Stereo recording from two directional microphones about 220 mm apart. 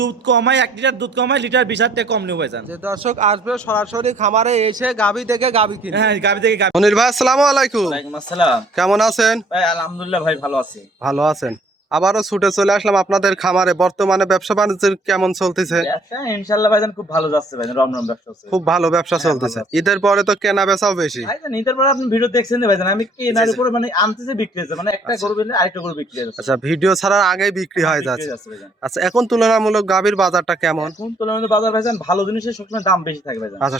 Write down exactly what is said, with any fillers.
দুধ কমায় এক লিটার দুধ কমায় লিটার বিশ হাজার টাকা কম নেবো ভাইজান। যে দর্শক আসবে সরাসরি খামারে এসে গাভী থেকে গাভী কিনে। হ্যাঁ গাভী থেকে গাভী। মনির ভাই আসসালামু আলাইকুম। ওয়ালাইকুম আসসালাম। কেমন আছেন ভাই? আলহামদুলিল্লাহ ভাই ভালো আছি। ভালো আছেন? আবারও ছুটে চলে আসলাম আপনাদের খামারে। বর্তমানে ব্যবসা বাণিজ্য কেমন চলতেছে? ইনশাআল্লাহ ভাইজান খুব ভালো যাচ্ছে ভাইজান, রমরম ব্যবসা চলছে। খুব ভালো ব্যবসা চলতেছে। ঈদের পরে তো কেনা বেচাও বেশি ভাইজান। ঈদের পরে আপনি ভিডিও দেখছেন ভাইজান, আমি কেনার উপরে মানে আনতেছে বিক্রি হচ্ছে, মানে একটা গরু কিনলে আরেকটা গরু বিক্রি হচ্ছে। আচ্ছা, ভিডিও ছাড়ার আগেই বিক্রি হয়ে যাচ্ছে। আচ্ছা, এখন তুলনামূলক গাভীর বাজারটা কেমন? এখন তুলনামূলক বাজার ভাইজান ভালো জিনিসের সবসময় দাম বেশি থাকে ভাইজান। আচ্ছা,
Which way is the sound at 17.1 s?
15° left (ahead or behind).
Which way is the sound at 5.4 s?
25° right (ahead or behind).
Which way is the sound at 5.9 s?
50° right (ahead or behind).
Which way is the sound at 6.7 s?
Centre (ahead or behind).